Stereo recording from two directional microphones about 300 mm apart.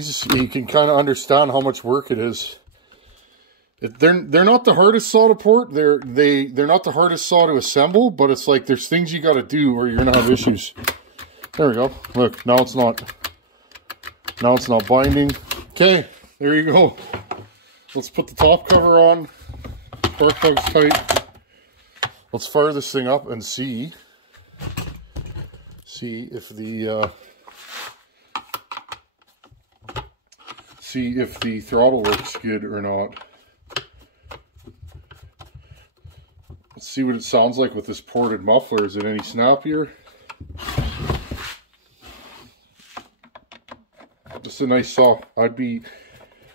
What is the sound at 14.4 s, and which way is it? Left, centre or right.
Speech, centre.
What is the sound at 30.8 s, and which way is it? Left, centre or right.
Speech, right.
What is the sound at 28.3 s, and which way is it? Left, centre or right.
Computer keyboard, centre.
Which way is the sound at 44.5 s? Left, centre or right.
Right.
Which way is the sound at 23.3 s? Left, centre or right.
Centre.